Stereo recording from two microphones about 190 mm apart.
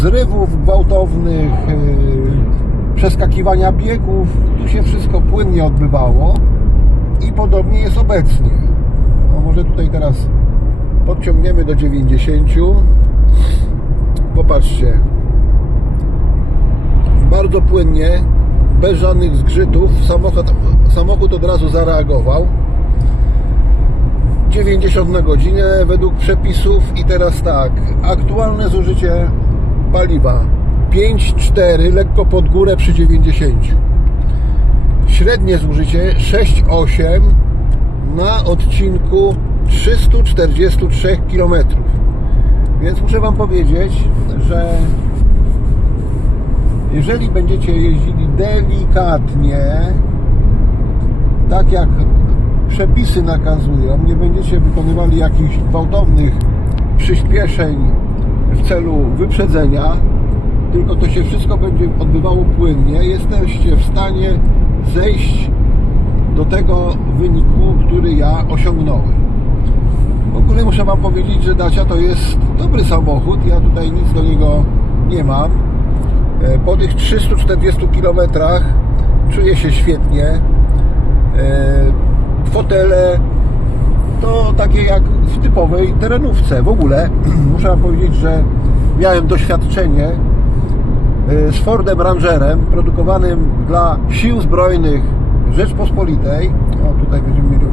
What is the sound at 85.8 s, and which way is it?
Speech, 25° right (ahead or behind).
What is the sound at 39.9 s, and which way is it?
Speech, 70° right (ahead or behind).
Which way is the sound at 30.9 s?
55° right (ahead or behind).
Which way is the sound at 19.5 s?
70° right (ahead or behind).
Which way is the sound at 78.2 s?
60° right (ahead or behind).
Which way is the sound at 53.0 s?
40° right (ahead or behind).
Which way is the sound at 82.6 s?
60° right (ahead or behind).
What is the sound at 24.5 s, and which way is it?
Speech, 65° right (ahead or behind).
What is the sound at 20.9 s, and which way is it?
Speech, 65° right (ahead or behind).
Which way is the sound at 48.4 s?
25° right (ahead or behind).